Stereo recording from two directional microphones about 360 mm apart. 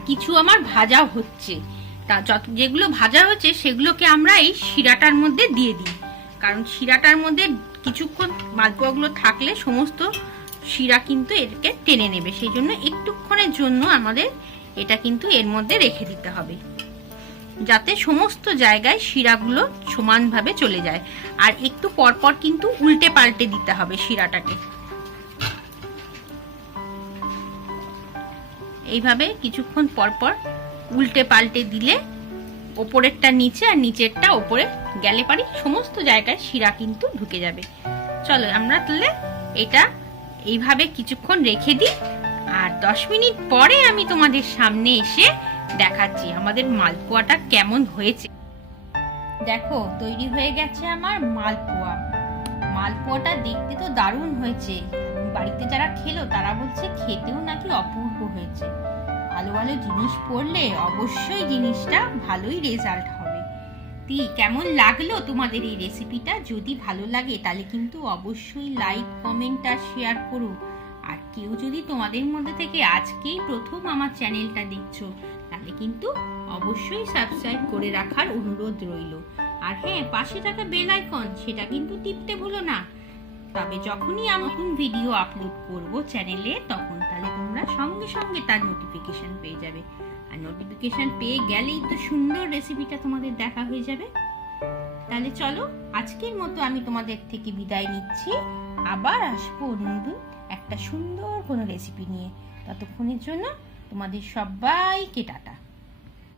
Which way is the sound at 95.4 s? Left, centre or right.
Centre.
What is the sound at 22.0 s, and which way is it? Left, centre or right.
Speech, right.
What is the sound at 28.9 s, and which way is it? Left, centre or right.
Speech, right.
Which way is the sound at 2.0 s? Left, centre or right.
Right.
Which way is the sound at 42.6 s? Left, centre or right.
Right.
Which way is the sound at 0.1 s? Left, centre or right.
Centre.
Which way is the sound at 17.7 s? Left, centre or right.
Right.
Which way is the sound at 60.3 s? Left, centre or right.
Centre.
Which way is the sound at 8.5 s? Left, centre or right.
Right.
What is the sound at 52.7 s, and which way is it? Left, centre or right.
A woman's voice, centre.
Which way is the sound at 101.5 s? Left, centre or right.
Centre.